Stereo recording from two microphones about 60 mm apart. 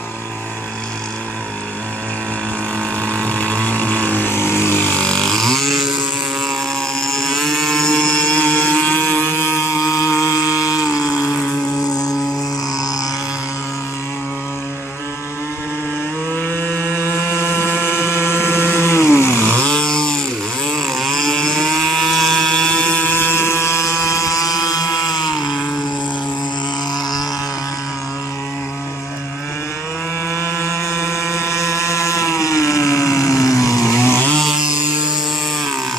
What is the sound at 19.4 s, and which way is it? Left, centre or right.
Vehicle, left.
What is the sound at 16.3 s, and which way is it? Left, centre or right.
Vehicle, left.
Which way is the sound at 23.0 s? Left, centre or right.
Left.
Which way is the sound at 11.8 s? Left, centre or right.
Left.